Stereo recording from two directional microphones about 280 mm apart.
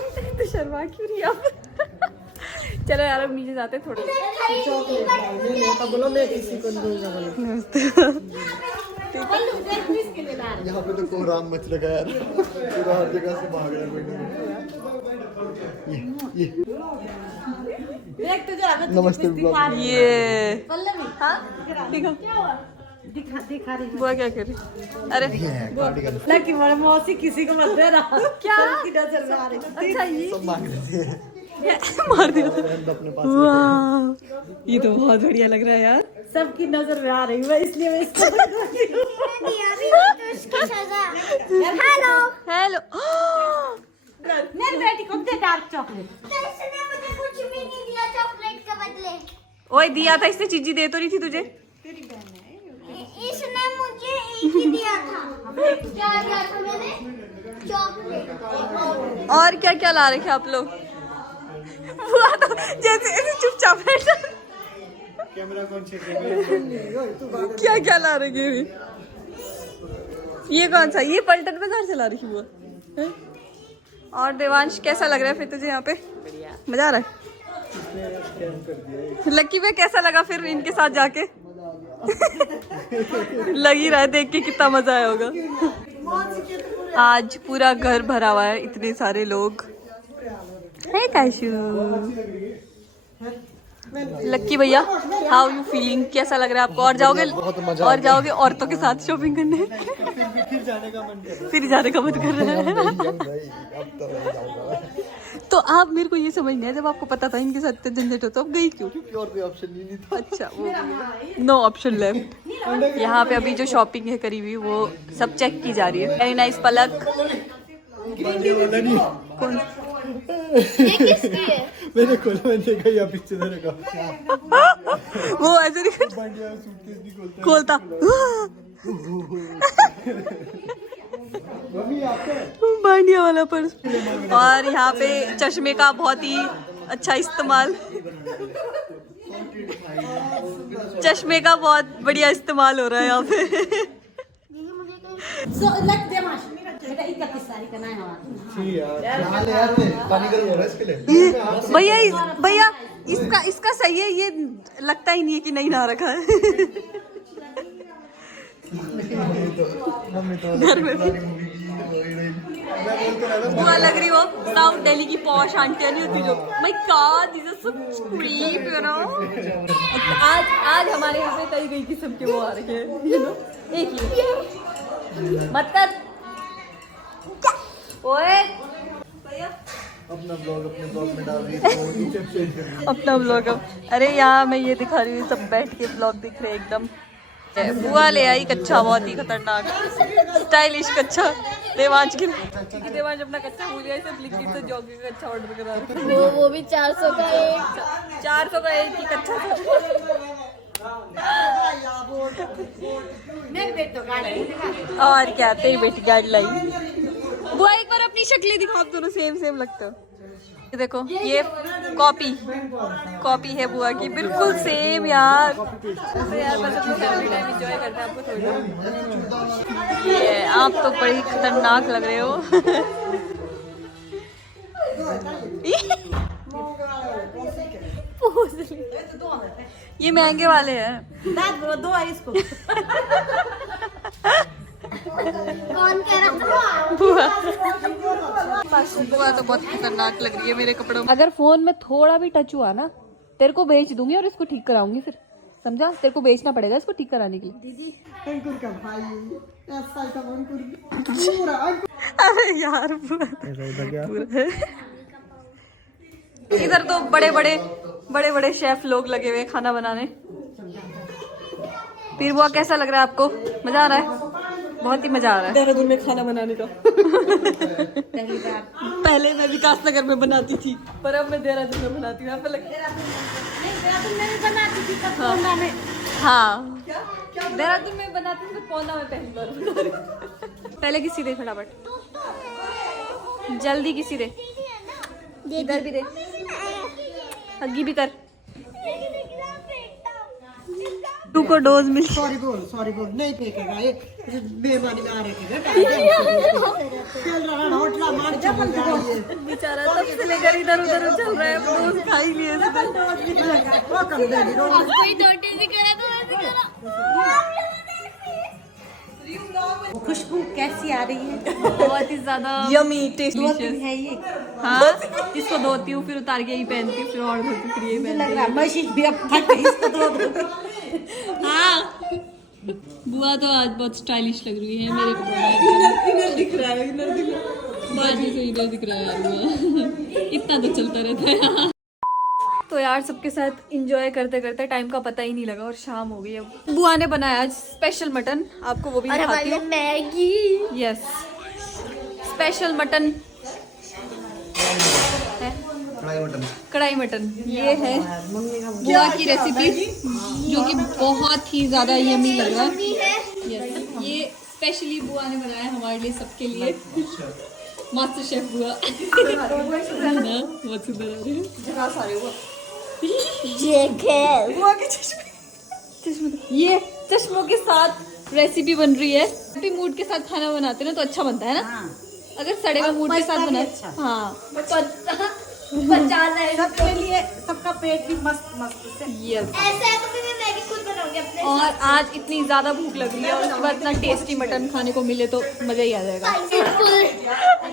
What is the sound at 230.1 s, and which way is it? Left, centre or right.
A man's voice, centre.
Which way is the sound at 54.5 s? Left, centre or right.
Centre.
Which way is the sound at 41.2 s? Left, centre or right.
Centre.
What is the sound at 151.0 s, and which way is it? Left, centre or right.
A woman's voice, centre.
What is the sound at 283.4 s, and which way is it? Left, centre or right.
A woman's voice, centre.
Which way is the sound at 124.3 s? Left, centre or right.
Centre.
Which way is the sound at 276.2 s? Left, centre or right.
Centre.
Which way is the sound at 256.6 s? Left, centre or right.
Centre.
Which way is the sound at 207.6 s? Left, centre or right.
Centre.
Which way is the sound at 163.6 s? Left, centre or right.
Centre.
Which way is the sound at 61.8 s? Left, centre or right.
Centre.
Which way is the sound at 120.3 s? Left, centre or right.
Right.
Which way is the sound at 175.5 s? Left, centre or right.
Centre.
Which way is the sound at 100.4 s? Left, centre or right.
Right.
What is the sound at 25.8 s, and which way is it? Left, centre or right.
A woman's voice, right.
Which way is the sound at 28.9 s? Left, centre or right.
Right.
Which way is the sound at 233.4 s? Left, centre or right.
Centre.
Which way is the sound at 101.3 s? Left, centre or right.
Centre.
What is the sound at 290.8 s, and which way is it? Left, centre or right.
Speech, centre.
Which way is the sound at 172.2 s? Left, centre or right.
Centre.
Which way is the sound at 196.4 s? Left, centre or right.
Right.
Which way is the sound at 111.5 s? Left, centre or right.
Centre.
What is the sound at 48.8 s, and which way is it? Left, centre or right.
Speech, centre.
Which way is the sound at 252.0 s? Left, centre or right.
Centre.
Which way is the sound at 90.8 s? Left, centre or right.
Centre.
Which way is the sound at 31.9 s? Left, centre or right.
Centre.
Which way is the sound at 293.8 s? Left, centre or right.
Right.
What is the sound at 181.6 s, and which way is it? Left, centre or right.
Speech, centre.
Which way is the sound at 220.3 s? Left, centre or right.
Centre.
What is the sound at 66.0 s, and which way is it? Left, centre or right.
A woman's voice, centre.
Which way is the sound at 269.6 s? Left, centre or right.
Centre.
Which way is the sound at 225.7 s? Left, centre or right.
Centre.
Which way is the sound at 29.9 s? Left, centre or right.
Centre.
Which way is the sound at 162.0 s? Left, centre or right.
Right.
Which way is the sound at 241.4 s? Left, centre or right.
Left.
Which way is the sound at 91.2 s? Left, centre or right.
Centre.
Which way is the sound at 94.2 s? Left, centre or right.
Centre.